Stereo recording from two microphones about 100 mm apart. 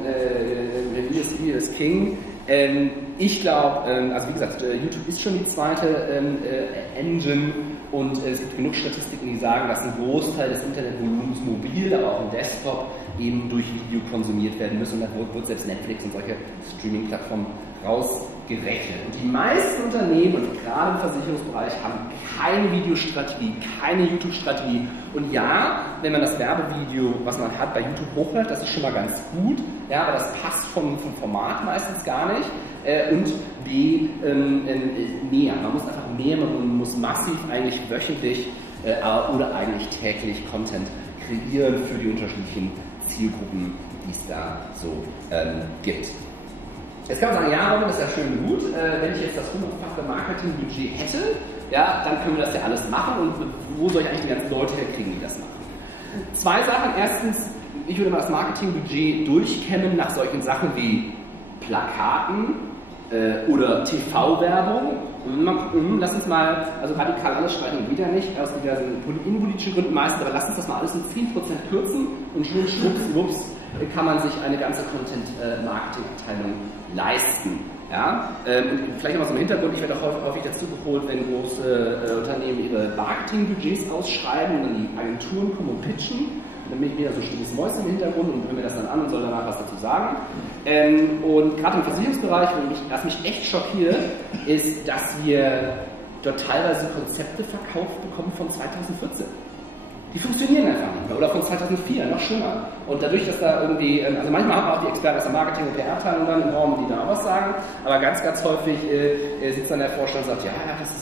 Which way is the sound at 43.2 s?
30° right (ahead or behind).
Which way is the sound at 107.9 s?
20° right (ahead or behind).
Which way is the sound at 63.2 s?
20° right (ahead or behind).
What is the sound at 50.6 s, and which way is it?
A man's voice, 15° right (ahead or behind).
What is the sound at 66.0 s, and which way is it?
A man's voice, 15° right (ahead or behind).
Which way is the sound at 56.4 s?
20° right (ahead or behind).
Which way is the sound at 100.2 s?
15° right (ahead or behind).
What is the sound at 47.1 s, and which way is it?
A man's voice, 15° right (ahead or behind).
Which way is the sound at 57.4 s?
15° right (ahead or behind).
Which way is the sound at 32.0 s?
20° right (ahead or behind).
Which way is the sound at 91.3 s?
20° right (ahead or behind).